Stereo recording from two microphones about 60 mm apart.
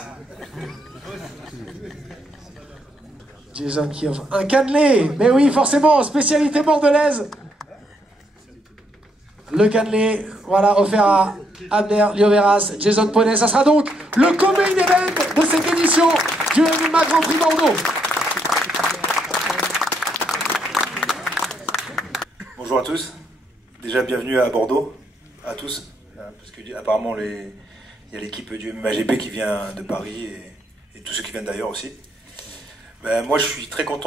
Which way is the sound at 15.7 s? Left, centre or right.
Centre.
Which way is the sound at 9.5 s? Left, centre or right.
Centre.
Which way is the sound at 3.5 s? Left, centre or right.
Centre.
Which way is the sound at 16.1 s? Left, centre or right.
Centre.